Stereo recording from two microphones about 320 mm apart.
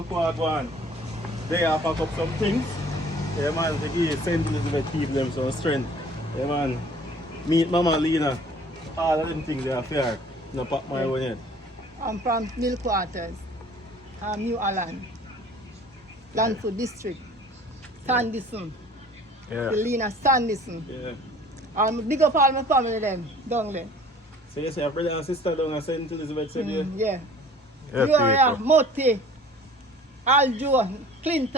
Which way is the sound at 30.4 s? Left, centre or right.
Centre.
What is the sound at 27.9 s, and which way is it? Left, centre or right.
A man's voice, centre.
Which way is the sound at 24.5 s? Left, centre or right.
Centre.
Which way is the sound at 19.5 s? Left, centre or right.
Centre.